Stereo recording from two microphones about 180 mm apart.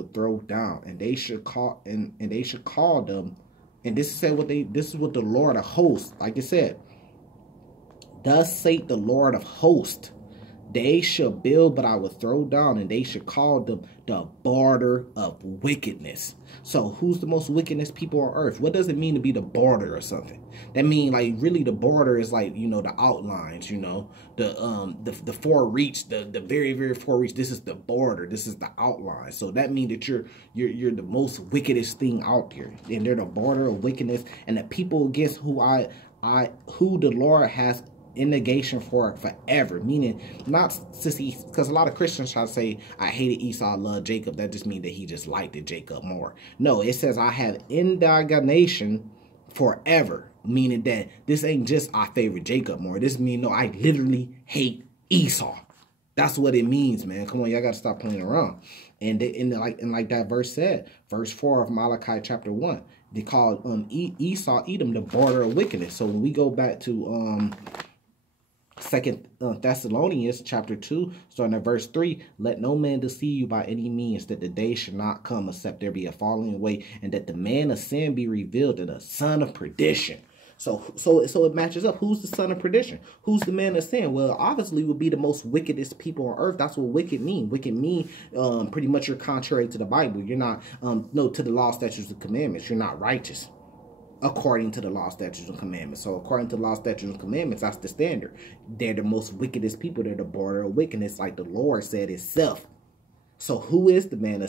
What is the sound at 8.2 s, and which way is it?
Speech, 55° left (ahead or behind).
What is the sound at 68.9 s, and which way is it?
Speech, 60° left (ahead or behind).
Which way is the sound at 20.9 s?
70° left (ahead or behind).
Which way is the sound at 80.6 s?
45° left (ahead or behind).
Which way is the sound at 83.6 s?
50° left (ahead or behind).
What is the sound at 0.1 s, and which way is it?
Speech, 60° left (ahead or behind).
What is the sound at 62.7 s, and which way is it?
Speech, 60° left (ahead or behind).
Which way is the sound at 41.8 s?
65° left (ahead or behind).